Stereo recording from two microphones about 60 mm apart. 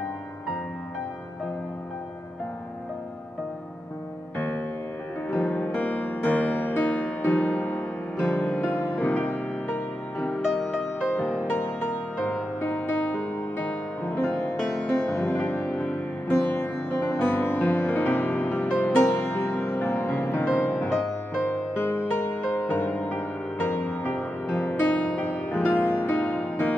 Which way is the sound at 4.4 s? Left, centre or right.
Left.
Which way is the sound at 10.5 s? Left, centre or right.
Centre.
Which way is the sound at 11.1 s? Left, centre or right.
Left.